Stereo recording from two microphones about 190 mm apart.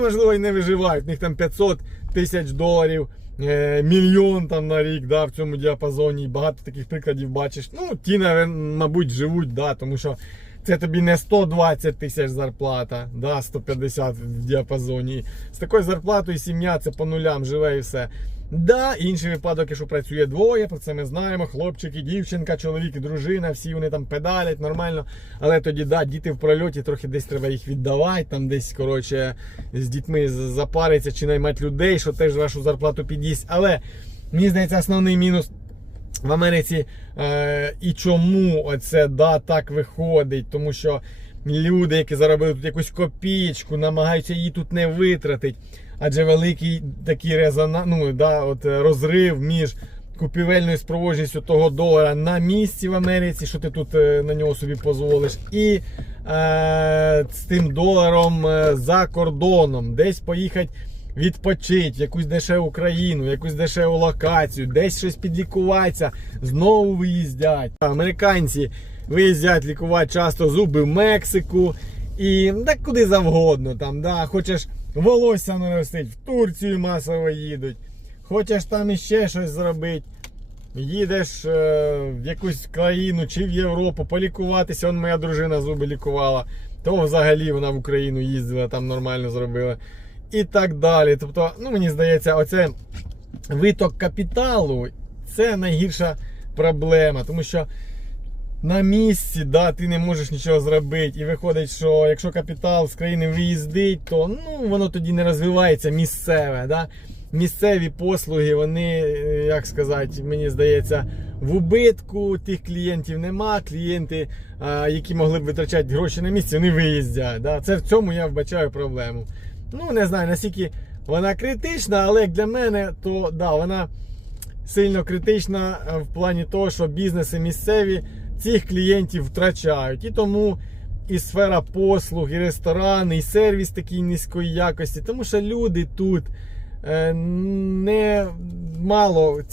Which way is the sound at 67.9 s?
10° right (ahead or behind).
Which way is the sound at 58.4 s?
10° right (ahead or behind).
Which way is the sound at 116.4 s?
10° right (ahead or behind).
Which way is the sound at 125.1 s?
10° right (ahead or behind).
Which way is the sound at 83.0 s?
5° right (ahead or behind).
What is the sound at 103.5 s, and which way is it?
Speech, 10° right (ahead or behind).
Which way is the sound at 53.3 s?
10° right (ahead or behind).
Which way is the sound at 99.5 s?
5° right (ahead or behind).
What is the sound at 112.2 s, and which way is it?
Speech, 10° right (ahead or behind).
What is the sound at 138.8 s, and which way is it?
Speech, 10° right (ahead or behind).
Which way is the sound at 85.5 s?
5° right (ahead or behind).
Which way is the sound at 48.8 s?
5° right (ahead or behind).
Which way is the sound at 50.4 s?
75° right (ahead or behind).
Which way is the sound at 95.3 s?
10° right (ahead or behind).